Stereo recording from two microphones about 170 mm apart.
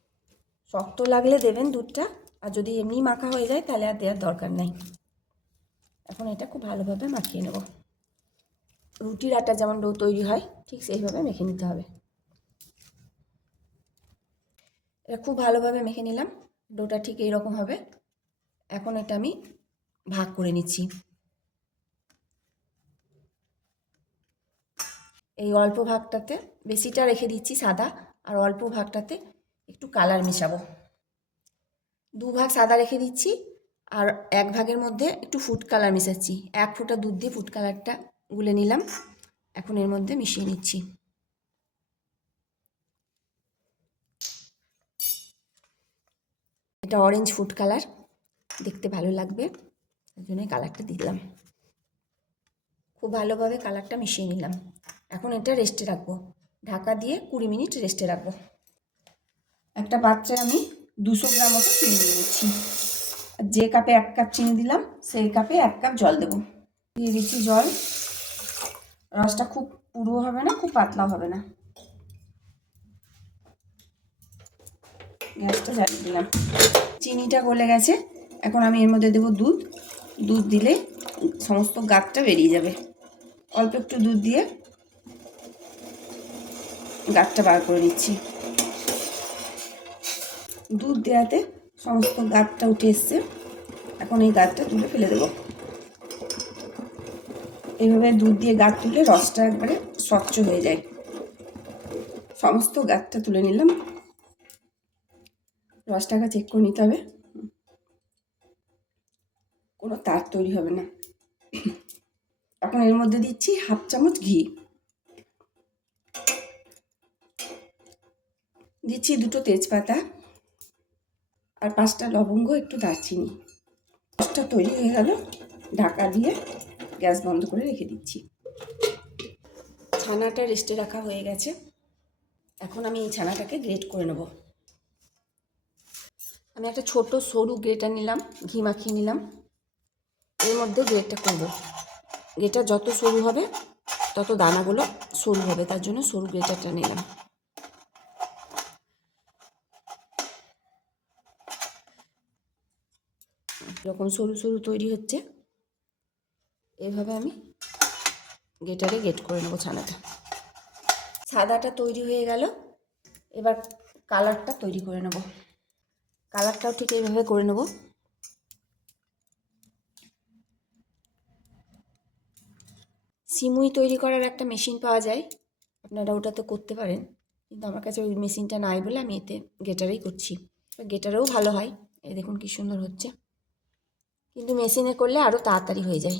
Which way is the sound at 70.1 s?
20° left (ahead or behind).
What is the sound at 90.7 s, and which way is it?
A woman's voice, 45° left (ahead or behind).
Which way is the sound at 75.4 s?
30° left (ahead or behind).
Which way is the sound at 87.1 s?
50° left (ahead or behind).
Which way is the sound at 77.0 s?
50° left (ahead or behind).